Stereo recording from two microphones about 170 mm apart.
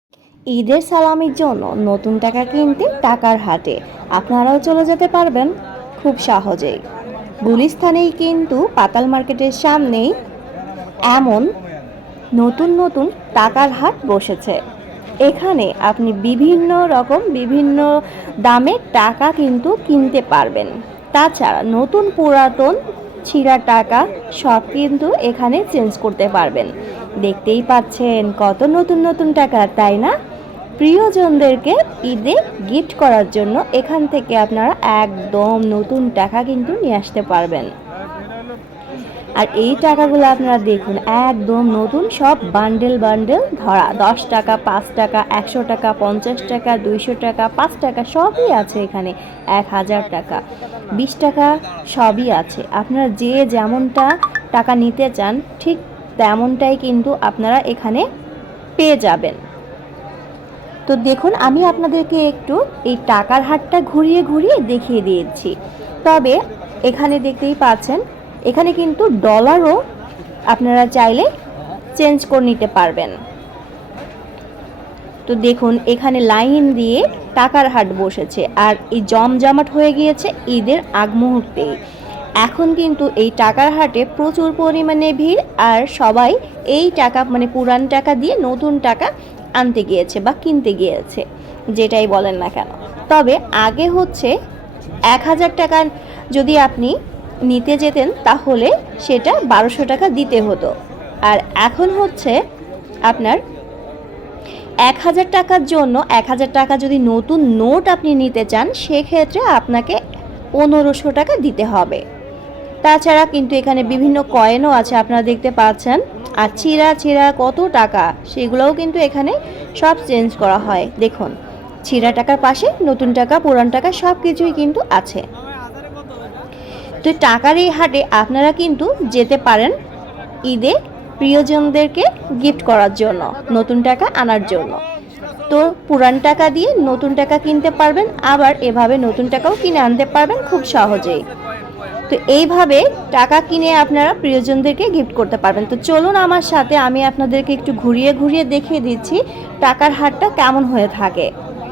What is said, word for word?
ঈদের সালামির জন্য নতুন টাকা কিনতে টাকার হাটে আপনারাও চলে যেতে পারবেন খুব সহজেই। গুলিস্তানেই কিন্তু পাতাল মার্কেটের সামনেই এমন নতুন নতুন টাকার হাট বসেছে। এখানে আপনি বিভিন্ন রকম বিভিন্ন দামে টাকা কিন্তু কিনতে পারবেন। তাছাড়া নতুন পুরাতন ছিঁড়া টাকা সব কিন্তু এখানে চেঞ্জ করতে পারবেন। দেখতেই পাচ্ছেন কত নতুন নতুন টাকা, তাই না? প্রিয়জনদেরকে ঈদে গিফট করার জন্য এখান থেকে আপনারা একদম নতুন টাকা কিন্তু নিয়ে আসতে পারবেন। আর এই টাকাগুলো আপনারা দেখুন, একদম নতুন, সব বান্ডেল বান্ডেল ধরা। দশ টাকা, পাঁচ টাকা, একশো টাকা, পঞ্চাশ টাকা, দুইশো টাকা, পাঁচ টাকা সবই আছে এখানে, এক হাজার টাকা, বিশ টাকা সবই আছে। আপনারা যে যেমনটা টাকা নিতে চান ঠিক তেমনটাই কিন্তু আপনারা এখানে পেয়ে যাবেন। তো দেখুন, আমি আপনাদেরকে একটু এই টাকার হাটটা ঘুরিয়ে ঘুরিয়ে দেখিয়ে দিয়েছি। তবে এখানে দেখতেই পাচ্ছেন, এখানে কিন্তু ডলারও আপনারা চাইলে চেঞ্জ করে নিতে পারবেন। তো দেখুন, এখানে লাইন দিয়ে টাকার হাট বসেছে আর এই জমজমাট হয়ে গিয়েছে ঈদের আগ মুহূর্তেই। এখন কিন্তু এই টাকার হাটে প্রচুর পরিমাণে ভিড়, আর সবাই এই টাকা মানে পুরান টাকা দিয়ে নতুন টাকা আনতে গিয়েছে বা কিনতে গিয়েছে, যেটাই বলেন না কেন। তবে আগে হচ্ছে এক হাজার টাকা যদি আপনি নিতে যেতেন তাহলে সেটা বারোশো টাকা দিতে হতো, আর এখন হচ্ছে আপনার এক হাজার টাকার জন্য এক হাজার টাকা যদি নতুন নোট আপনি নিতে চান সেক্ষেত্রে আপনাকে পনেরোশো টাকা দিতে হবে। তাছাড়া কিন্তু এখানে বিভিন্ন কয়েনও আছে আপনারা দেখতে পাচ্ছেন, আর চিরা চিরা কত টাকা সেগুলোও কিন্তু এখানে সব চেঞ্জ করা হয়। দেখুন, চিরা টাকার পাশে নতুন টাকা, পুরান টাকা সব কিছুই কিন্তু আছে। তো টাকার এই হাটে আপনারা কিন্তু যেতে পারেন ঈদে প্রিয়জনদেরকে গিফট করার জন্য, নতুন টাকা আনার জন্য। তো পুরান টাকা দিয়ে নতুন টাকা কিনতে পারবেন, আবার এভাবে নতুন টাকাও কিনে আনতে পারবেন খুব সহজেই। তো এইভাবে টাকা কিনে আপনারা প্রিয়জনদেরকে গিফট করতে পারবেন। তো চলুন আমার সাথে, আমি আপনাদেরকে একটু ঘুরিয়ে ঘুরিয়ে দেখিয়ে দিচ্ছি টাকার হাটটা কেমন হয়ে থাকে।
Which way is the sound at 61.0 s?
15° right (ahead or behind).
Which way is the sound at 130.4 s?
5° right (ahead or behind).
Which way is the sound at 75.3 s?
10° right (ahead or behind).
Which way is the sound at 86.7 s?
5° right (ahead or behind).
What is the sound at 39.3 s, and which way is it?
A woman's voice, 10° right (ahead or behind).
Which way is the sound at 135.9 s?
5° right (ahead or behind).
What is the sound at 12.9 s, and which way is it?
A woman's voice, 15° right (ahead or behind).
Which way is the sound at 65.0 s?
10° right (ahead or behind).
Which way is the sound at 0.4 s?
20° right (ahead or behind).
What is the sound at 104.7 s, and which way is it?
A woman's voice, 10° right (ahead or behind).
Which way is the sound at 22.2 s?
10° right (ahead or behind).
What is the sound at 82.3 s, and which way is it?
A woman's voice, 10° right (ahead or behind).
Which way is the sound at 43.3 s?
10° right (ahead or behind).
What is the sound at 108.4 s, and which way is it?
A woman's voice, centre (ahead or behind).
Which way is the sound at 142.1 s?
10° right (ahead or behind).